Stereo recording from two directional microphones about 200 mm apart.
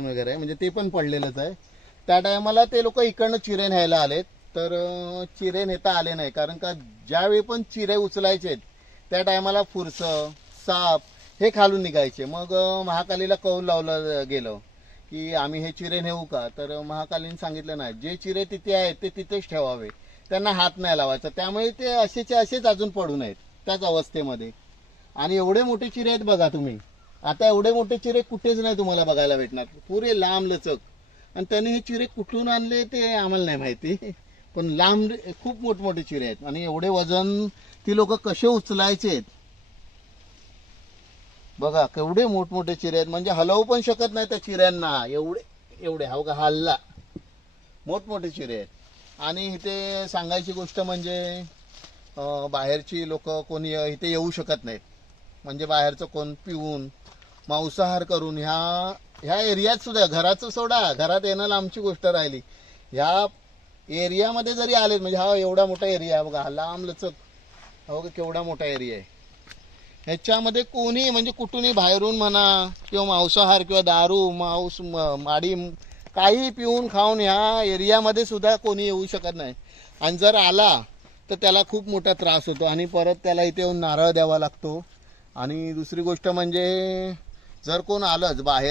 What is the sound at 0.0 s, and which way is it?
Speech, 45° left (ahead or behind).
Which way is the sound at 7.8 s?
10° left (ahead or behind).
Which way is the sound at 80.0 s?
35° right (ahead or behind).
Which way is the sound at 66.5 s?
20° right (ahead or behind).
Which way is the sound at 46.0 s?
20° right (ahead or behind).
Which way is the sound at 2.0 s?
Centre (ahead or behind).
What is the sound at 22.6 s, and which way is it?
Speech, 20° left (ahead or behind).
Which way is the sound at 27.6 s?
40° left (ahead or behind).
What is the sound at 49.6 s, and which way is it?
Speech, 15° right (ahead or behind).